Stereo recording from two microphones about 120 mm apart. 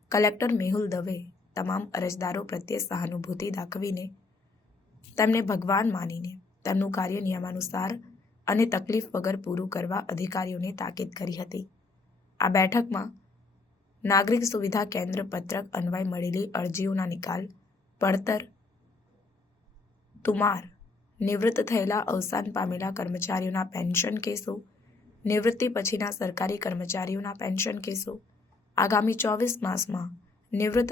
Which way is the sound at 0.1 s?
25° left (ahead or behind).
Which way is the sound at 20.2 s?
15° left (ahead or behind).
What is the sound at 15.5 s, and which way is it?
A woman's voice, 25° left (ahead or behind).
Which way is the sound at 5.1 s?
25° left (ahead or behind).